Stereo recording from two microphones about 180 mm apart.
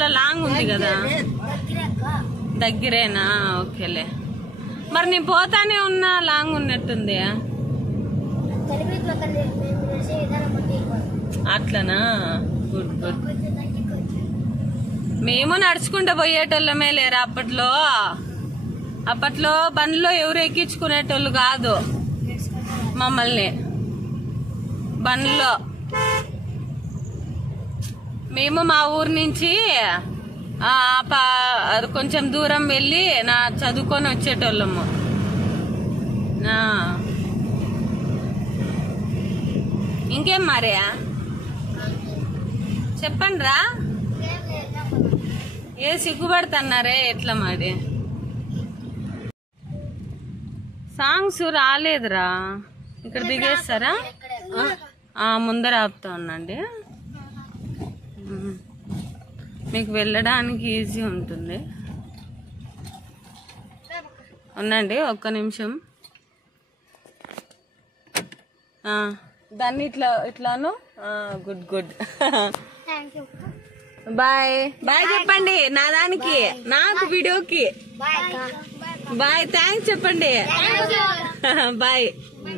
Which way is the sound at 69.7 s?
10° left (ahead or behind).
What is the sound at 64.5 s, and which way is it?
A woman's voice, 10° left (ahead or behind).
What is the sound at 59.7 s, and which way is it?
Speech, 15° left (ahead or behind).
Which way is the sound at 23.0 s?
Centre (ahead or behind).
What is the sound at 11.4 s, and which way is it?
Speech, 5° right (ahead or behind).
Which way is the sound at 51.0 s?
5° left (ahead or behind).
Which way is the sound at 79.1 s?
10° right (ahead or behind).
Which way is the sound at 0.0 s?
5° right (ahead or behind).